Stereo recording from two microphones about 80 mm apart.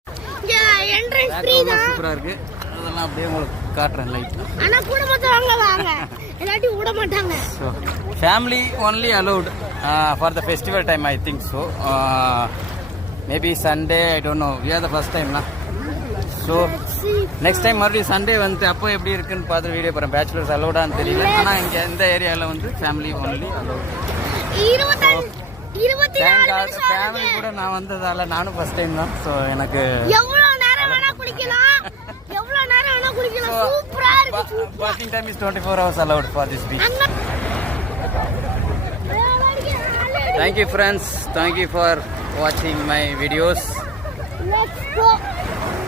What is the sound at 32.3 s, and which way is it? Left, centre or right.
Vehicle, right.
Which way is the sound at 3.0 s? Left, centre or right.
Left.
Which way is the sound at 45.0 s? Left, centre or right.
Right.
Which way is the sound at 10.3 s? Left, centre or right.
Left.